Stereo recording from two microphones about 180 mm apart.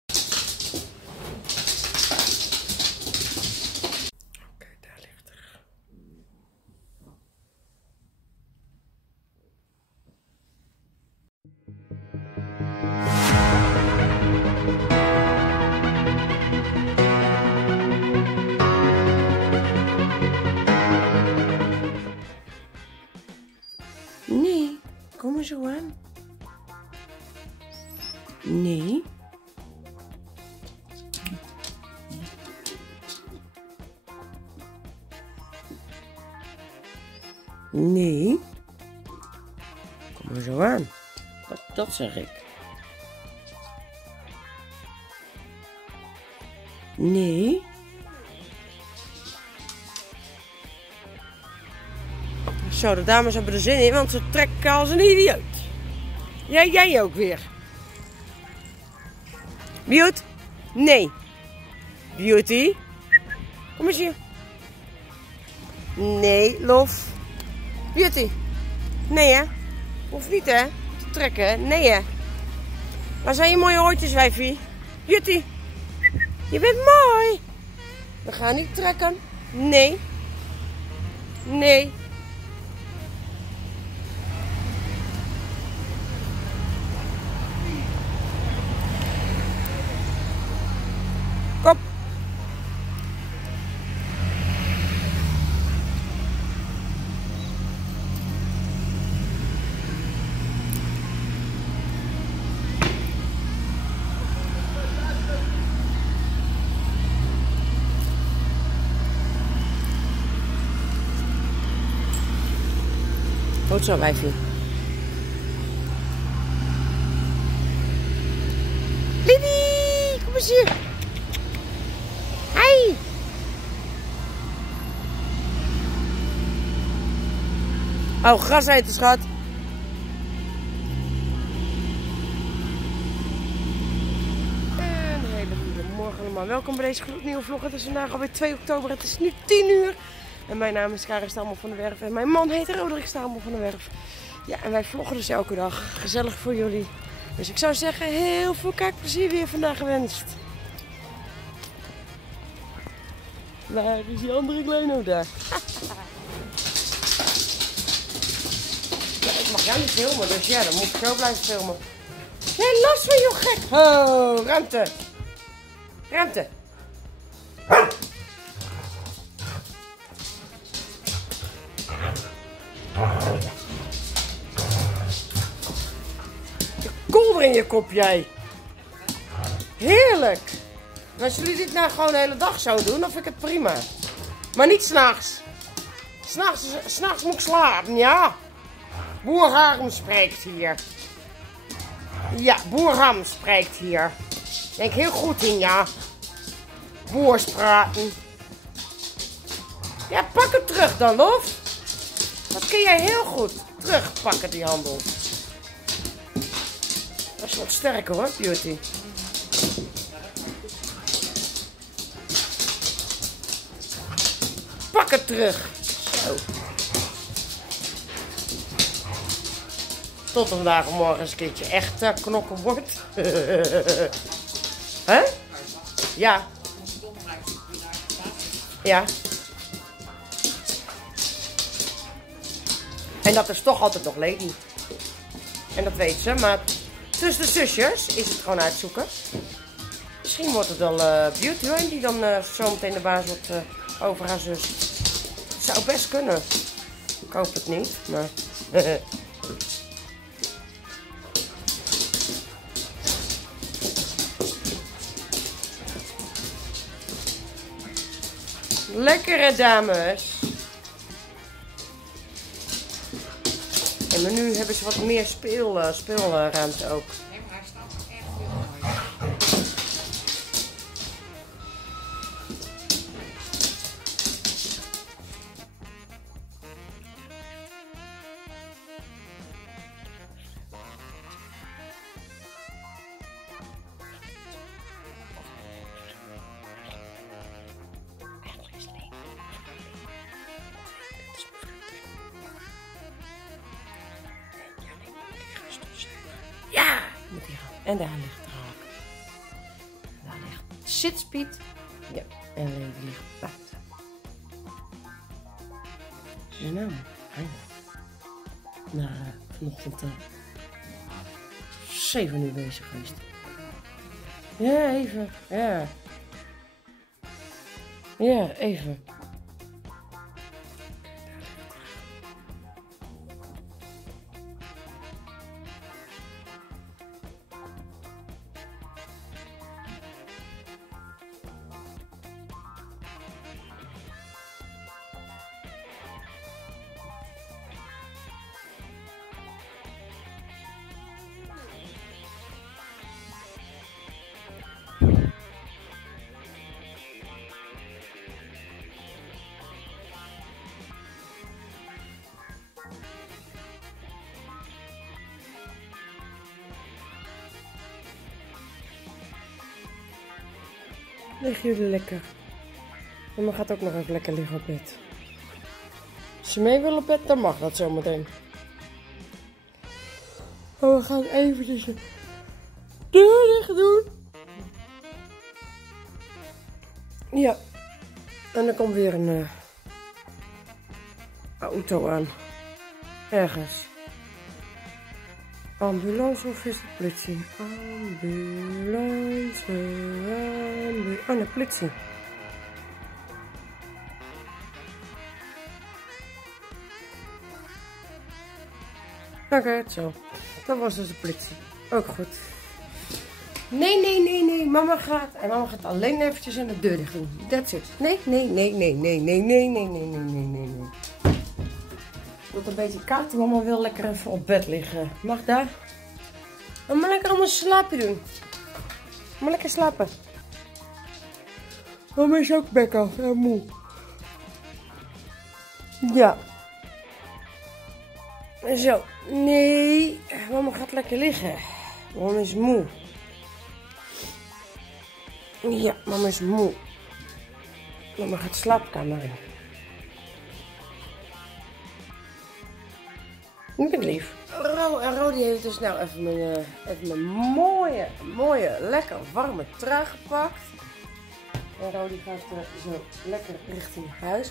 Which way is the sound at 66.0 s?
15° right (ahead or behind).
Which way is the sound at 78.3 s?
25° right (ahead or behind).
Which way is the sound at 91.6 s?
10° right (ahead or behind).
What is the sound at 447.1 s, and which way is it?
Speech, 5° right (ahead or behind).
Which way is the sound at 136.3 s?
5° right (ahead or behind).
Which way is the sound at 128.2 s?
15° right (ahead or behind).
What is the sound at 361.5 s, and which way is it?
Speech, 10° right (ahead or behind).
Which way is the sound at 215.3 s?
5° right (ahead or behind).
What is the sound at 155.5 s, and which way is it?
Music, 10° left (ahead or behind).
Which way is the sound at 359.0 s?
Centre (ahead or behind).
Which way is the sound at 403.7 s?
Centre (ahead or behind).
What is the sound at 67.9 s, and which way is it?
Speech, 20° right (ahead or behind).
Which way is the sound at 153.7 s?
40° left (ahead or behind).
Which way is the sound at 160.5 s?
5° right (ahead or behind).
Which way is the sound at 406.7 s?
Centre (ahead or behind).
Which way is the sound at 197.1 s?
20° right (ahead or behind).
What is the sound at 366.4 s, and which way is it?
A woman's voice, 25° right (ahead or behind).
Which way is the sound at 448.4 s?
20° right (ahead or behind).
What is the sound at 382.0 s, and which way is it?
Speech, 5° right (ahead or behind).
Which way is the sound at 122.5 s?
5° right (ahead or behind).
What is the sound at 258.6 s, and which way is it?
Speech, 5° right (ahead or behind).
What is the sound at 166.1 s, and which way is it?
Speech, 10° right (ahead or behind).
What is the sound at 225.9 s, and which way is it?
Music, 5° right (ahead or behind).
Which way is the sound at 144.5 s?
Centre (ahead or behind).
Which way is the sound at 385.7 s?
5° right (ahead or behind).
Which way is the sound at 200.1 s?
5° right (ahead or behind).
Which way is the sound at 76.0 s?
15° right (ahead or behind).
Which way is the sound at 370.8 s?
20° right (ahead or behind).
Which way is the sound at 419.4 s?
15° right (ahead or behind).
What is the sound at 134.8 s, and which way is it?
Vehicle, 5° right (ahead or behind).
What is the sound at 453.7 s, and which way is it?
A woman's voice, 20° right (ahead or behind).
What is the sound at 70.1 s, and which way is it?
Speech, centre (ahead or behind).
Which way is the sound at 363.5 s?
15° right (ahead or behind).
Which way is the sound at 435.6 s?
30° right (ahead or behind).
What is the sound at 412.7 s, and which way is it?
A woman's voice, 15° right (ahead or behind).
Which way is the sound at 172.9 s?
15° right (ahead or behind).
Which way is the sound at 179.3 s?
15° right (ahead or behind).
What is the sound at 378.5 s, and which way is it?
A woman's voice, 20° right (ahead or behind).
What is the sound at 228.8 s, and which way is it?
Dog, 5° right (ahead or behind).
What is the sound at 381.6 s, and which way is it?
Music, centre (ahead or behind).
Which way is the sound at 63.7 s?
10° right (ahead or behind).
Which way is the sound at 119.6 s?
Centre (ahead or behind).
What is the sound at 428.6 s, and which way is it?
A woman's voice, 10° right (ahead or behind).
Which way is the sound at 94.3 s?
50° right (ahead or behind).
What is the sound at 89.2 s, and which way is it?
Vehicle, 55° right (ahead or behind).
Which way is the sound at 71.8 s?
10° right (ahead or behind).